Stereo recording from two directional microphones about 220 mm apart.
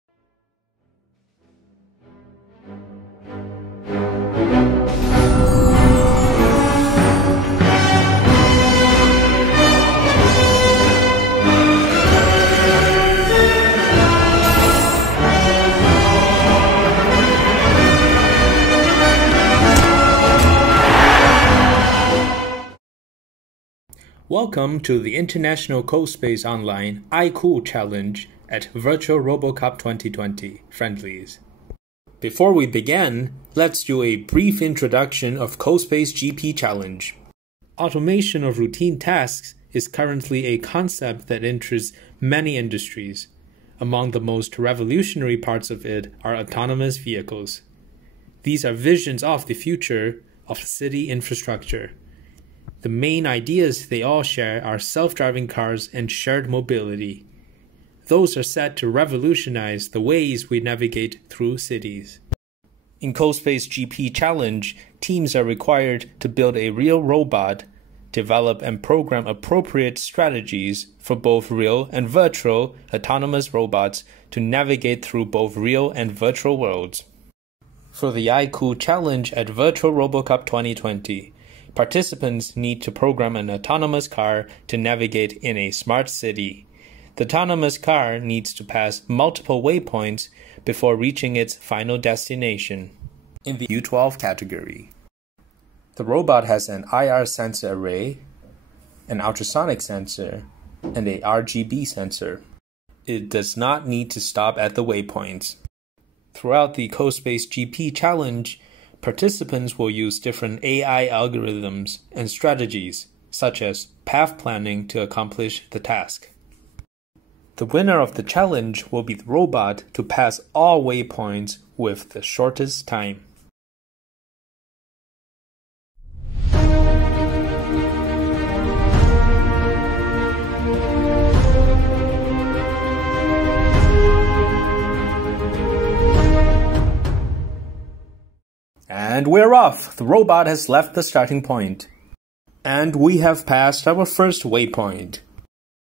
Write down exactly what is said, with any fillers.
Welcome to the International Codespace Online iCool Challenge at Virtual RoboCup twenty twenty Friendlies. Before we begin, let's do a brief introduction of Codespace G P Challenge. Automation of routine tasks is currently a concept that interests many industries. Among the most revolutionary parts of it are autonomous vehicles. These are visions of the future of city infrastructure. The main ideas they all share are self-driving cars and shared mobility. Those are set to revolutionize the ways we navigate through cities. In Codespace G P Challenge, teams are required to build a real robot, develop and program appropriate strategies for both real and virtual autonomous robots to navigate through both real and virtual worlds. For the iCool Challenge at Virtual RoboCup twenty twenty, participants need to program an autonomous car to navigate in a smart city. The autonomous car needs to pass multiple waypoints before reaching its final destination. In the U twelve category, the robot has an I R sensor array, an ultrasonic sensor, and a R G B sensor. It does not need to stop at the waypoints. Throughout the Codespace G P Challenge, participants will use different A I algorithms and strategies, such as path planning, to accomplish the task. The winner of the challenge will be the robot to pass all waypoints with the shortest time. And we're off! The robot has left the starting point. And we have passed our first waypoint.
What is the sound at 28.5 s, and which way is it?
Speech, 45° right (ahead or behind).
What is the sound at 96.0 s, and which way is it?
Speech, 15° right (ahead or behind).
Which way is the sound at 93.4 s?
20° right (ahead or behind).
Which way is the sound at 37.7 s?
35° right (ahead or behind).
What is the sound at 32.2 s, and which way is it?
Speech, 20° right (ahead or behind).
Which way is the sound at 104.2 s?
20° right (ahead or behind).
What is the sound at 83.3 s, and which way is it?
Speech, 25° right (ahead or behind).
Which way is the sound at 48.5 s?
40° right (ahead or behind).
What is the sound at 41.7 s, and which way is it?
Speech, 40° right (ahead or behind).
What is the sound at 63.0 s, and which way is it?
Speech, 30° right (ahead or behind).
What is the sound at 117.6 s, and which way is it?
Speech, 15° right (ahead or behind).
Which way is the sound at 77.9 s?
20° right (ahead or behind).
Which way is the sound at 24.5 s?
45° right (ahead or behind).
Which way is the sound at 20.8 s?
Centre (ahead or behind).